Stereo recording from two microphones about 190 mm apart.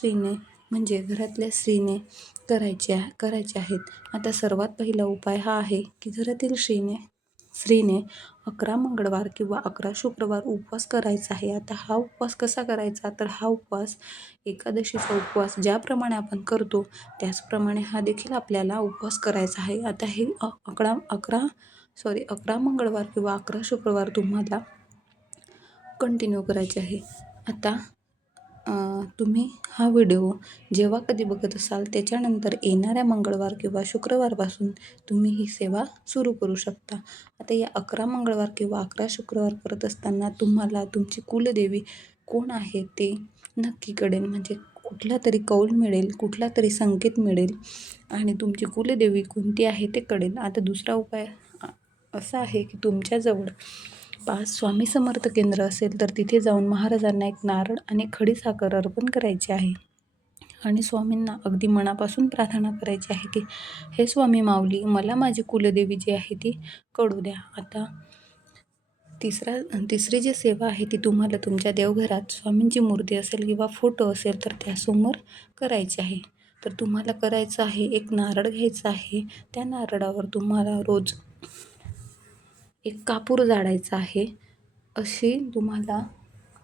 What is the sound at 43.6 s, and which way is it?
A woman's voice, 5° right (ahead or behind).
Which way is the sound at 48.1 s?
20° right (ahead or behind).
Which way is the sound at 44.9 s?
20° right (ahead or behind).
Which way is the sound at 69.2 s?
10° right (ahead or behind).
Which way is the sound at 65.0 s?
5° right (ahead or behind).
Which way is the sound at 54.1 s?
10° right (ahead or behind).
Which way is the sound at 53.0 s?
Centre (ahead or behind).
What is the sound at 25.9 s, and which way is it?
Speech, centre (ahead or behind).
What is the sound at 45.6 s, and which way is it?
A woman's voice, centre (ahead or behind).